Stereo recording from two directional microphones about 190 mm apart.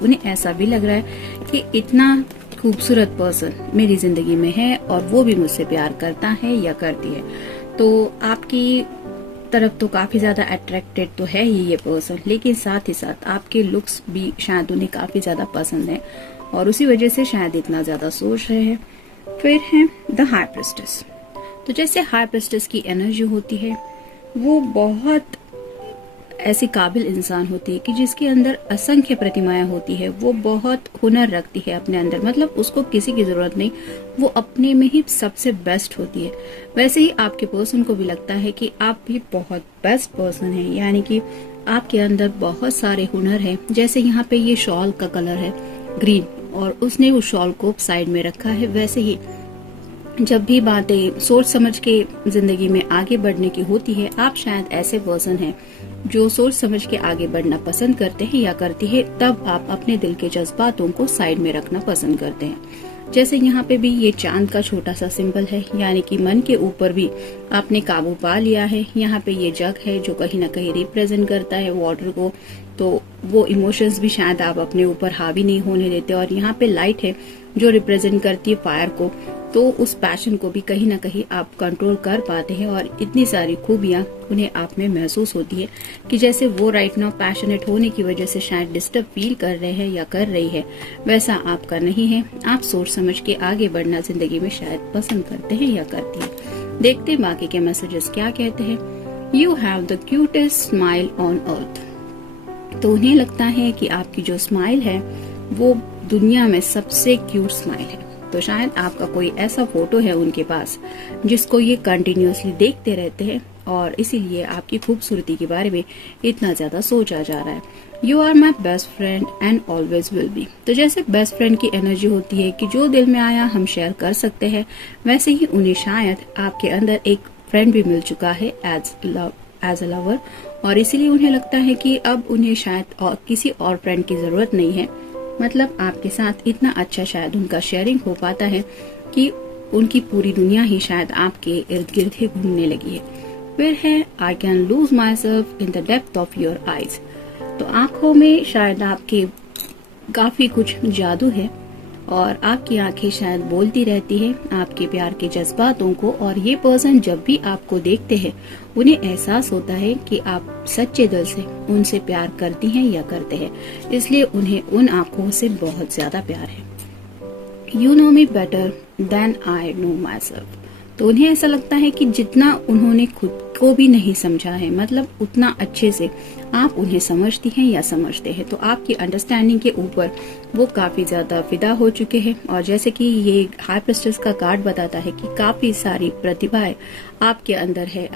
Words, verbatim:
उन्हें ऐसा भी लग रहा है कि इतना खूबसूरत पर्सन मेरी जिंदगी में है और वो भी मुझसे प्यार करता है या करती है, तो आपकी तरफ तो काफी ज्यादा अट्रैक्टेड तो है ही ये पर्सन, लेकिन साथ ही साथ आपके लुक्स भी शायद उन्हें काफी ज्यादा पसंद है और उसी वजह से शायद इतना ज्यादा सोच रहे हैं। फिर है द हाई प्रिस्टेस। तो जैसे हाई प्रिस्टेस की एनर्जी होती है, वो बहुत ऐसी काबिल इंसान होती है कि जिसके अंदर असंख्य प्रतिमाएं होती है, वो बहुत हुनर रखती है अपने अंदर, मतलब उसको किसी की जरूरत नहीं, वो अपने में ही सबसे बेस्ट होती है। वैसे ही आपके पर्सन को भी लगता है कि आप भी बहुत बेस्ट पर्सन है, यानी कि आपके अंदर बहुत सारे हुनर है। जैसे यहाँ पे ये शॉल का कलर है ग्रीन और उसने उस शॉल को साइड में रखा है, वैसे ही जब भी बातें सोच समझ के जिंदगी में आगे बढ़ने की होती है, आप शायद ऐसे पर्सन हैं जो सोच समझ के आगे बढ़ना पसंद करते हैं या करती है, तब आप अपने दिल के जज्बातों को साइड में रखना पसंद करते हैं। जैसे यहाँ पे भी ये चांद का छोटा सा सिंबल है, यानी कि मन के ऊपर भी आपने काबू पा लिया है। यहाँ पे ये जग है जो कहीं ना कहीं रिप्रेजेंट करता है वाटर को, तो वो इमोशंस भी शायद आप अपने ऊपर हावी नहीं होने देते। और यहाँ पे लाइट है जो रिप्रेजेंट करती है फायर को, तो उस पैशन को भी कहीं ना कहीं आप कंट्रोल कर पाते हैं और इतनी सारी खूबियां उन्हें आप में महसूस होती है कि जैसे वो राइट नाउ पैशनेट होने की वजह से शायद डिस्टर्ब फील कर रहे हैं या कर रही है, वैसा आपका नहीं है। आप सोच समझ के आगे बढ़ना जिंदगी में शायद पसंद करते हैं या करती है। देखते हैं बाकी के मैसेजेस क्या कहते हैं। You have the cutest smile on earth. तो उन्हें लगता है कि आपकी जो स्माइल है वो दुनिया में सबसे क्यूट स्माइल है। तो शायद आपका कोई ऐसा फोटो है उनके पास जिसको ये कंटिन्यूअसली देखते रहते हैं और इसीलिए आपकी खूबसूरती के बारे में इतना ज्यादा सोचा जा रहा है। You are my best friend and always will be. तो जैसे बेस्ट फ्रेंड की एनर्जी होती है कि जो दिल में आया हम शेयर कर सकते हैं, वैसे ही उन्हें शायद आपके अंदर एक फ्रेंड भी मिल चुका है as love as a lover, और इसीलिए उन्हें लगता है कि अब उन्हें शायद और किसी और फ्रेंड की जरूरत नहीं है। मतलब आपके साथ इतना अच्छा शायद उनका शेयरिंग हो पाता है कि उनकी पूरी दुनिया ही शायद आपके इर्द गिर्द ही घूमने लगी है। फिर है I can lose my self in the depth of your eyes. तो आंखों में शायद आपके काफी कुछ जादू है और आपकी आंखें शायद बोलती रहती है आपके प्यार के जज्बातों को, और ये पर्सन जब भी आपको देखते हैं उन्हें एहसास होता है कि आप सच्चे दिल से उनसे प्यार करती हैं या करते हैं, इसलिए उन्हें उन आंखों से बहुत ज्यादा प्यार है। You know me better then I know my self. तो उन्हें ऐसा लगता है कि जितना उन्होंने खुद को भी नहीं समझा है, मतलब उतना अच्छे से आप उन्हें समझती हैं या समझते हैं। तो आपकी अंडरस्टैंडिंग के ऊपर वो काफी ज्यादा फिदा हो चुके हैं। और जैसे कि ये हाई प्रिस्टेस का कार्ड बताता है कि काफी सारी प्रतिभाएं आपके अंदर है।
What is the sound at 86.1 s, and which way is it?
Speech, 50° left (ahead or behind).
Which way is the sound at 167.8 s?
50° left (ahead or behind).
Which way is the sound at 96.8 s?
50° left (ahead or behind).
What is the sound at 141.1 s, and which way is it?
Speech, 50° left (ahead or behind).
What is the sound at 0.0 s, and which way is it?
Speech, 55° left (ahead or behind).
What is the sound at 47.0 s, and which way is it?
Speech, 45° left (ahead or behind).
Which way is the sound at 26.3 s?
55° left (ahead or behind).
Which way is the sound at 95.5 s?
55° left (ahead or behind).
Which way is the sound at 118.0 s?
50° left (ahead or behind).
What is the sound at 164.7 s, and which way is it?
Speech, 50° left (ahead or behind).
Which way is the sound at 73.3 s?
50° left (ahead or behind).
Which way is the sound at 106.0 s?
50° left (ahead or behind).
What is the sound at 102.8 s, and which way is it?
Speech, 50° left (ahead or behind).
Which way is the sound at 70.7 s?
45° left (ahead or behind).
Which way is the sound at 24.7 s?
55° left (ahead or behind).